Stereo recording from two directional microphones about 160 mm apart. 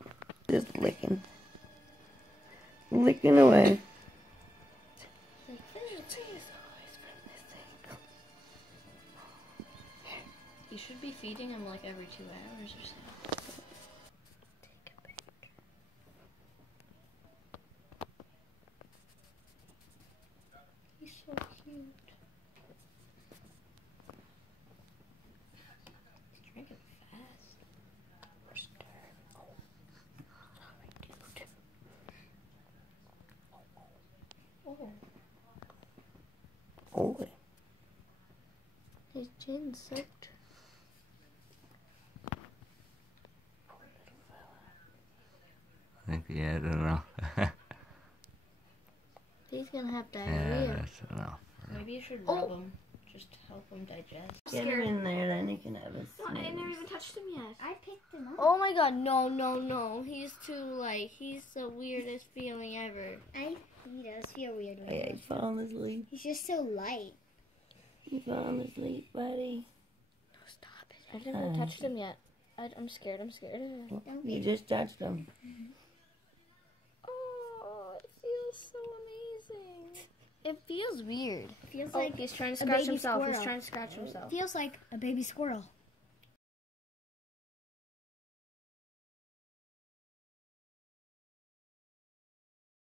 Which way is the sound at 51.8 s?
40° left (ahead or behind).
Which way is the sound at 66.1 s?
60° left (ahead or behind).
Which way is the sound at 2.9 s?
15° right (ahead or behind).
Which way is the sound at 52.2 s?
20° left (ahead or behind).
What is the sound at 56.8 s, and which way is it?
A child's voice, 20° left (ahead or behind).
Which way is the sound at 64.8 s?
40° right (ahead or behind).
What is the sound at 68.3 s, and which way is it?
Speech, 30° right (ahead or behind).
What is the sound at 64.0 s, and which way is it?
Speech, 60° left (ahead or behind).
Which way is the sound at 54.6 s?
30° right (ahead or behind).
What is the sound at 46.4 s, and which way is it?
Speech, 5° right (ahead or behind).